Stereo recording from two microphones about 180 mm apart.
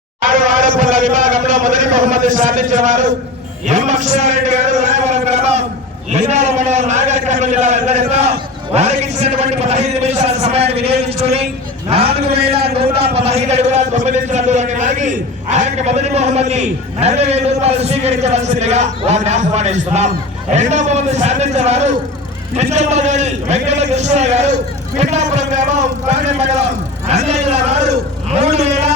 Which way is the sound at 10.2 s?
35° right (ahead or behind).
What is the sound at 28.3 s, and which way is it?
Vehicle, 35° right (ahead or behind).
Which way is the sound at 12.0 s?
60° right (ahead or behind).